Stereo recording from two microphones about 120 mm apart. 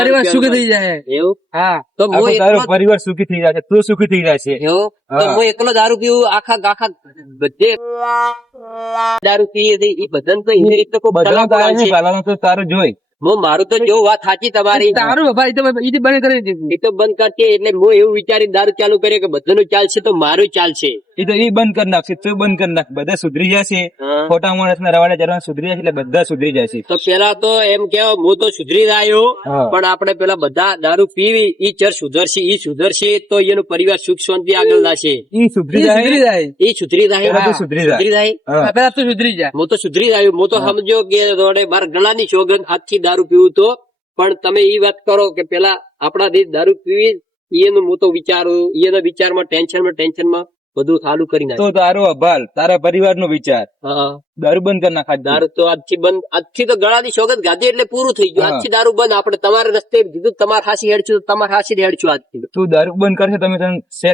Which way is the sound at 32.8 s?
30° right (ahead or behind).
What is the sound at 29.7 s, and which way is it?
Speech, 30° right (ahead or behind).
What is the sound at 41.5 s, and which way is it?
A man's voice, 55° right (ahead or behind).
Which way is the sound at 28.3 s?
Centre (ahead or behind).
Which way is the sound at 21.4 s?
Centre (ahead or behind).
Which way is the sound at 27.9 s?
20° right (ahead or behind).